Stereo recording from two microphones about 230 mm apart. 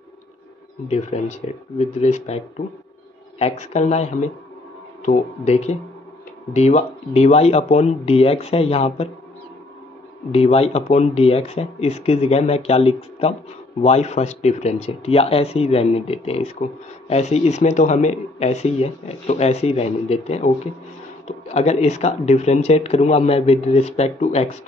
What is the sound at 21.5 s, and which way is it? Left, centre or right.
Speech, left.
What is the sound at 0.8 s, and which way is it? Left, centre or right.
Speech, left.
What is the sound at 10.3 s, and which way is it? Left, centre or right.
Speech, left.